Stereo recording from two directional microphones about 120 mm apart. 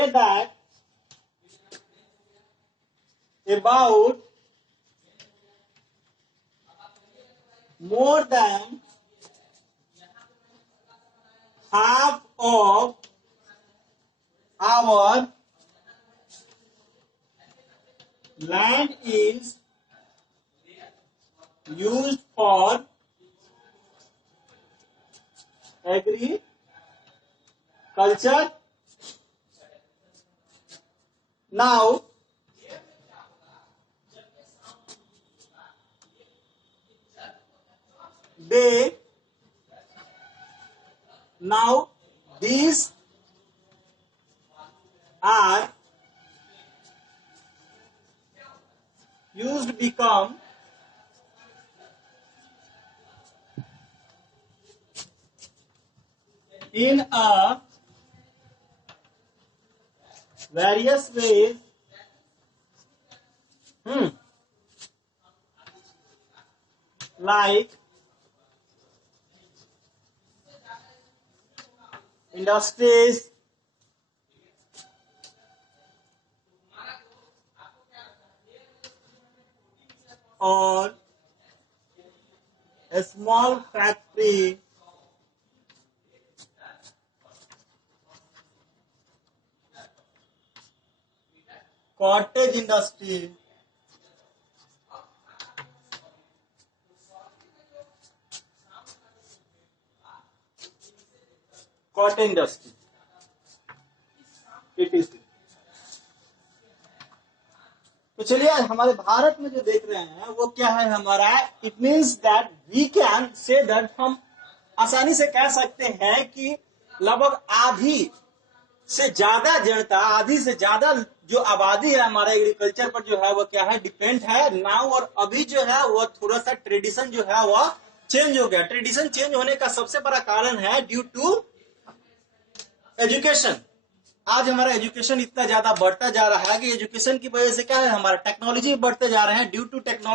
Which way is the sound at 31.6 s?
40° right (ahead or behind).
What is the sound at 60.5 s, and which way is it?
A woman's voice, 40° right (ahead or behind).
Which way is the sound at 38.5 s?
20° right (ahead or behind).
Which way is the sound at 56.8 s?
40° right (ahead or behind).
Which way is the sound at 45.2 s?
25° right (ahead or behind).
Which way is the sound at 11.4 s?
45° right (ahead or behind).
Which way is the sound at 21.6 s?
40° right (ahead or behind).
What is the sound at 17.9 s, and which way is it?
Speech, 40° right (ahead or behind).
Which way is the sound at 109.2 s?
35° right (ahead or behind).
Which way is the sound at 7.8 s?
40° right (ahead or behind).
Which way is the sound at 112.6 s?
45° right (ahead or behind).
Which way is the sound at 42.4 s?
55° right (ahead or behind).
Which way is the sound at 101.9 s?
35° right (ahead or behind).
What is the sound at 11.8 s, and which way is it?
Speech, 25° right (ahead or behind).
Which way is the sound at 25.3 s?
45° right (ahead or behind).